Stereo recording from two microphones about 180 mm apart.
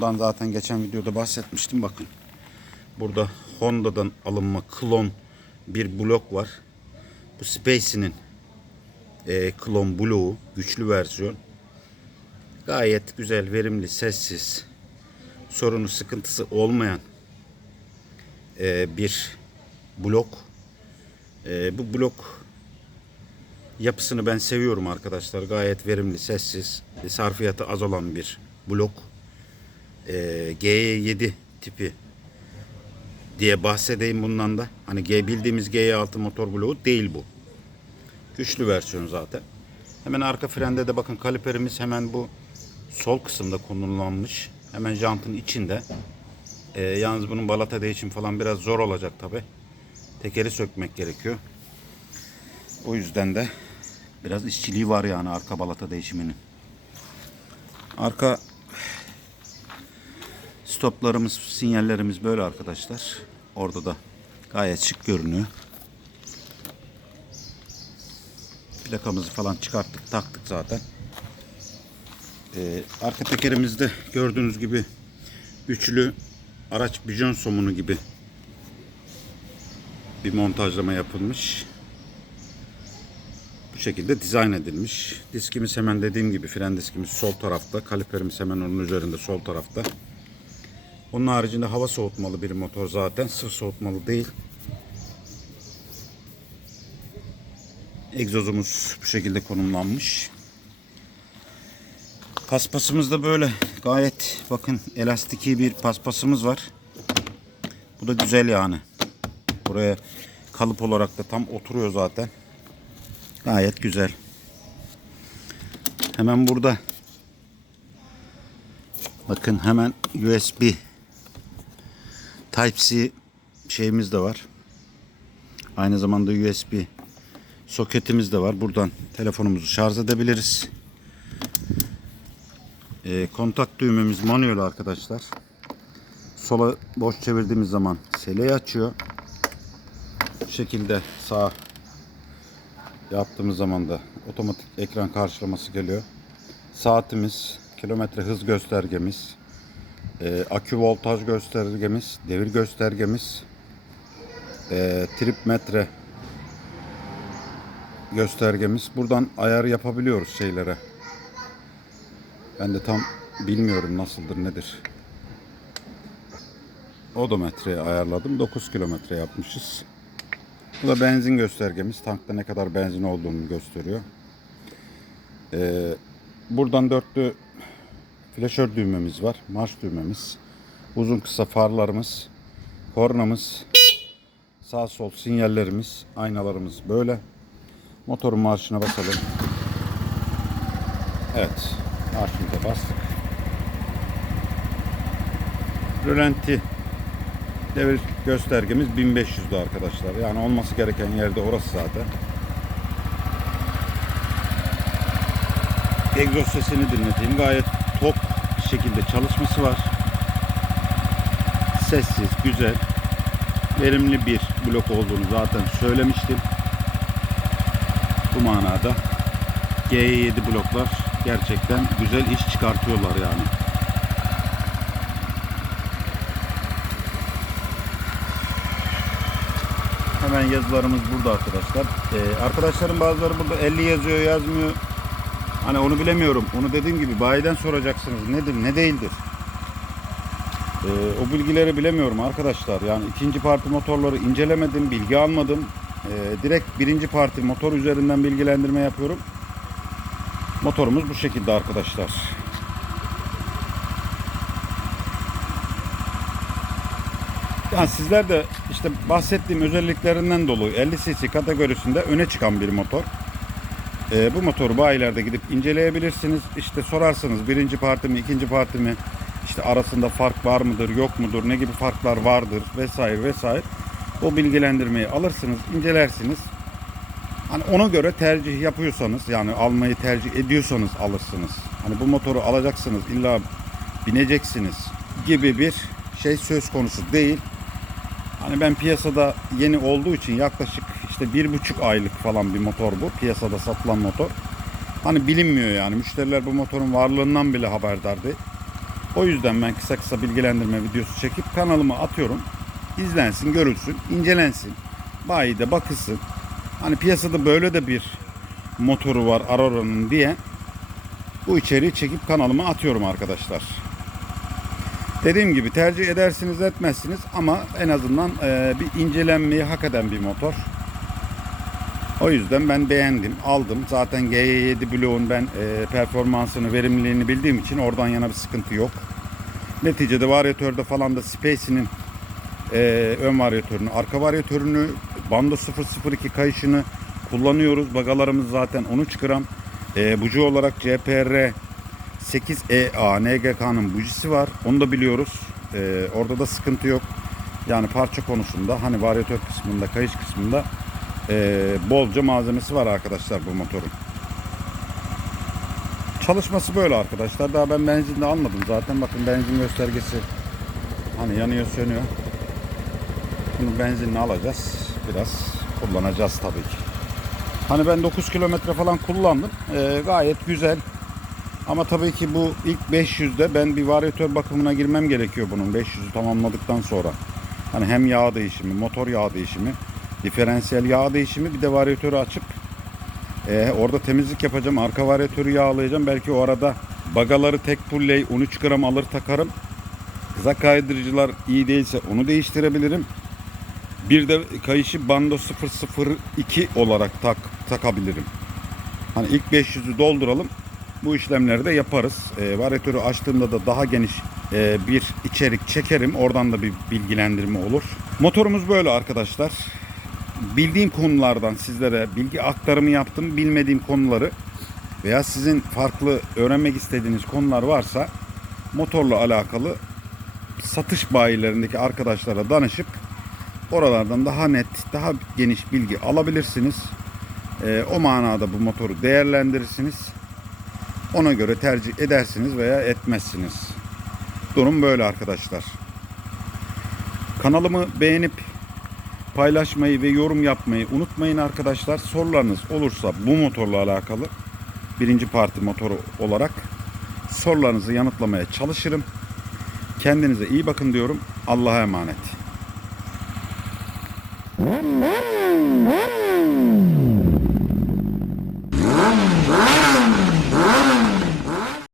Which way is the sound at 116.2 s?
5° right (ahead or behind).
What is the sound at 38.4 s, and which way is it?
A man's voice, 5° right (ahead or behind).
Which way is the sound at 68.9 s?
Centre (ahead or behind).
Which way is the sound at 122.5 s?
Centre (ahead or behind).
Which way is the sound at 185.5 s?
35° left (ahead or behind).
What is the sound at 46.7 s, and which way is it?
Speech, 10° right (ahead or behind).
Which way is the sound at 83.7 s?
10° right (ahead or behind).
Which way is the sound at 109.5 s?
10° right (ahead or behind).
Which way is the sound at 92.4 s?
15° right (ahead or behind).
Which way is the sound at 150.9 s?
30° left (ahead or behind).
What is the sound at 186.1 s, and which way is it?
Speech, 25° left (ahead or behind).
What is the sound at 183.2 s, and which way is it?
Speech, 30° left (ahead or behind).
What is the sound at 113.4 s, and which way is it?
Speech, 15° right (ahead or behind).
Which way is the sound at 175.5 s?
30° left (ahead or behind).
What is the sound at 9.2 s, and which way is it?
Speech, 10° right (ahead or behind).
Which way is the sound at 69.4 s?
5° right (ahead or behind).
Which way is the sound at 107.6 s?
5° right (ahead or behind).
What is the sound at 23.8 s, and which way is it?
Speech, 10° right (ahead or behind).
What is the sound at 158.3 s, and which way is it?
Speech, 30° left (ahead or behind).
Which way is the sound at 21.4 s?
10° right (ahead or behind).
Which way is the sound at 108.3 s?
5° right (ahead or behind).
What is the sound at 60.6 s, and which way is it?
Speech, 10° right (ahead or behind).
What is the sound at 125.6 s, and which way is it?
Speech, 5° left (ahead or behind).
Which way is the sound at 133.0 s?
5° left (ahead or behind).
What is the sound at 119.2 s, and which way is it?
Speech, 5° right (ahead or behind).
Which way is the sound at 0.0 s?
10° right (ahead or behind).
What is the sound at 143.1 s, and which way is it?
Speech, 30° left (ahead or behind).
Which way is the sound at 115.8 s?
5° left (ahead or behind).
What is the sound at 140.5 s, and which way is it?
Speech, 30° left (ahead or behind).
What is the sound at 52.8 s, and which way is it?
Speech, 10° right (ahead or behind).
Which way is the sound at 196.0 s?
Centre (ahead or behind).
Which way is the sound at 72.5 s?
Centre (ahead or behind).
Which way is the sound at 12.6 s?
5° right (ahead or behind).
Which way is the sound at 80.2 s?
5° right (ahead or behind).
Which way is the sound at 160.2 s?
30° left (ahead or behind).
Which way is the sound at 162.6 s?
30° left (ahead or behind).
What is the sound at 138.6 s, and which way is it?
Speech, 25° left (ahead or behind).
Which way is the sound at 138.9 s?
10° left (ahead or behind).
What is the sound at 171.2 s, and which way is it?
Speech, 35° left (ahead or behind).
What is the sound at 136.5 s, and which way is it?
Speech, 25° left (ahead or behind).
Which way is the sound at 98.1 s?
20° right (ahead or behind).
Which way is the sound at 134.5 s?
25° left (ahead or behind).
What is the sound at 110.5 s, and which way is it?
Speech, 10° right (ahead or behind).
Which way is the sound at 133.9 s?
15° left (ahead or behind).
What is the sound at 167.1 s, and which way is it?
Speech, 30° left (ahead or behind).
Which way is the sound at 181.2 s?
25° left (ahead or behind).